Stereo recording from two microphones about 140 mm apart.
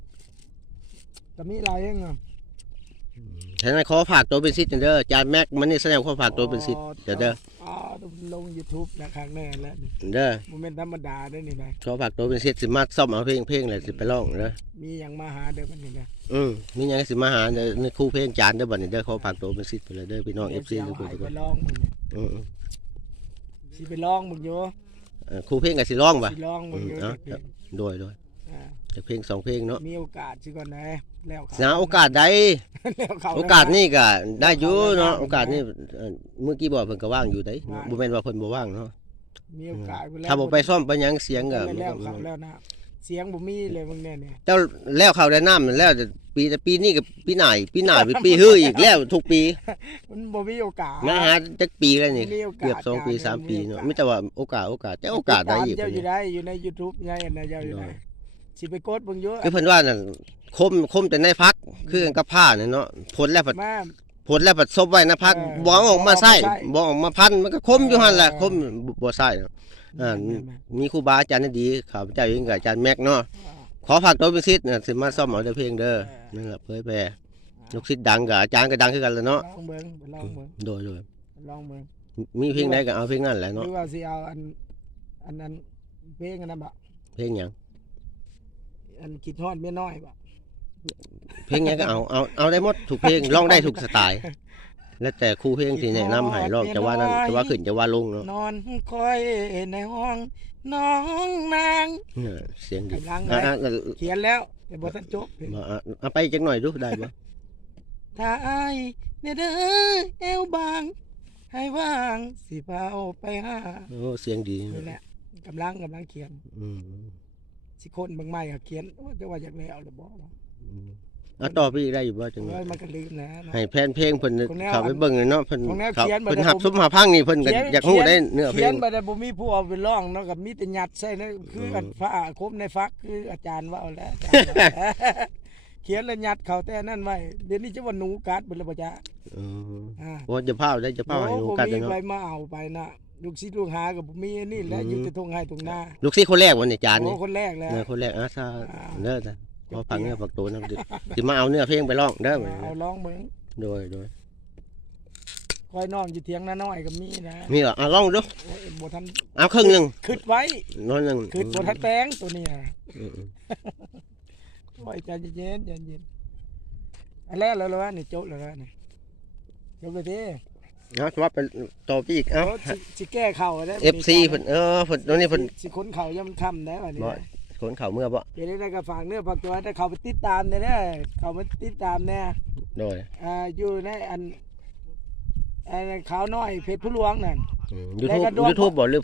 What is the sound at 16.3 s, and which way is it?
Speech, 50° right (ahead or behind).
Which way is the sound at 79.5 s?
30° right (ahead or behind).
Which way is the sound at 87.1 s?
50° right (ahead or behind).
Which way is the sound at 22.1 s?
55° right (ahead or behind).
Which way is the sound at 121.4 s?
50° right (ahead or behind).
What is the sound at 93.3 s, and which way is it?
Speech, 50° right (ahead or behind).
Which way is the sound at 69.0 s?
50° right (ahead or behind).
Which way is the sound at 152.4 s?
25° right (ahead or behind).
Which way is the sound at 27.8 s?
45° right (ahead or behind).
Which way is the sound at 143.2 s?
15° right (ahead or behind).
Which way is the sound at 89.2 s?
30° right (ahead or behind).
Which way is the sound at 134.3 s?
35° right (ahead or behind).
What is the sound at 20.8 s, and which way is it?
Speech, 15° right (ahead or behind).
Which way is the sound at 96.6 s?
40° right (ahead or behind).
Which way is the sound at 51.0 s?
45° right (ahead or behind).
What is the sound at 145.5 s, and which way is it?
A man's voice, 45° right (ahead or behind).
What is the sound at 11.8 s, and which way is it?
Speech, 35° right (ahead or behind).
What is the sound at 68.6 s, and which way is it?
Speech, 35° right (ahead or behind).